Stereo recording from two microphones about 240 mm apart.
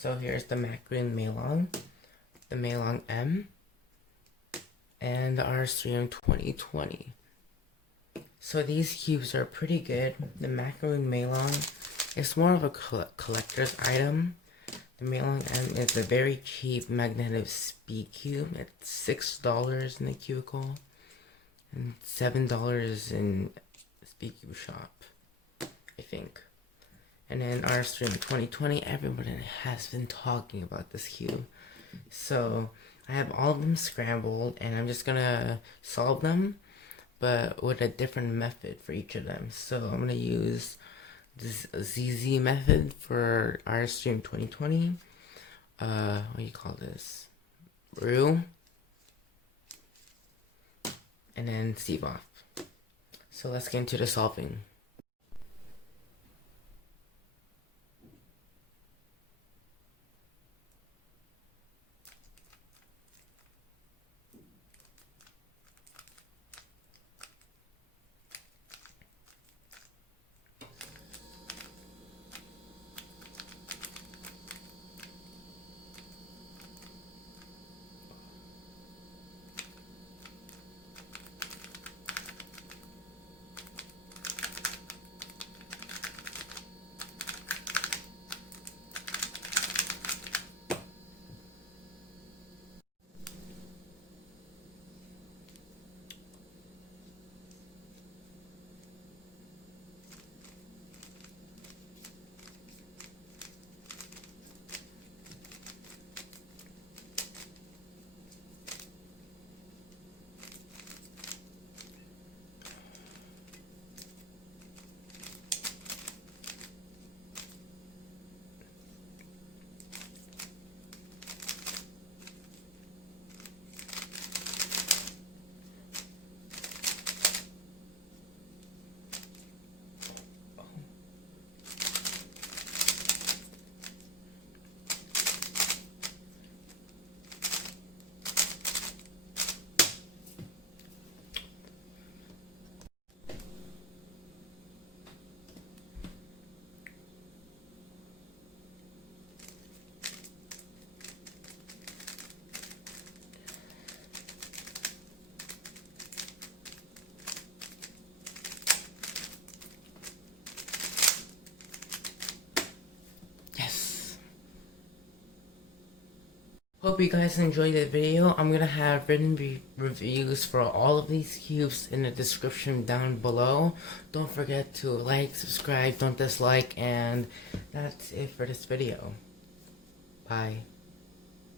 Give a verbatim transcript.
So here's the matte green Meilong, the Meilong M, and the R S three M twenty twenty. So these cubes are pretty good. The matte green Meilong is more of a collector's item. The Meilong M is a very cheap magnetic speed cube. It's six dollars in the cubicle and seven dollars in Speed Cube shop, I think. And then R S three M twenty twenty, everybody has been talking about this cube. So I have all of them scrambled and I'm just gonna solve them, but with a different method for each of them. So I'm gonna use this Z Z method for R S three M twenty twenty. Uh, what do you call this? Rue. And then sieve off. So let's get into the solving. Hope you guys enjoyed the video. I'm gonna have written re reviews for all of these cubes in the description down below. Don't forget to like, subscribe, don't dislike, and that's it for this video. Bye.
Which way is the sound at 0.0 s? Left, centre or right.
Left.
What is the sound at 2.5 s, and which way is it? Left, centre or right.
Speech, left.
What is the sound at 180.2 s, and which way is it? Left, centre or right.
Speech, left.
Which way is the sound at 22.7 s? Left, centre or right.
Left.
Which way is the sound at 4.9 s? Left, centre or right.
Left.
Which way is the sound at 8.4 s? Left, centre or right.
Left.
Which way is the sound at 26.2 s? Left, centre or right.
Left.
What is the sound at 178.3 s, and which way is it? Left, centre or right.
Speech, left.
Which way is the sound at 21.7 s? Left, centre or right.
Left.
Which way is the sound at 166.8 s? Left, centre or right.
Left.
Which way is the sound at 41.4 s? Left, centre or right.
Left.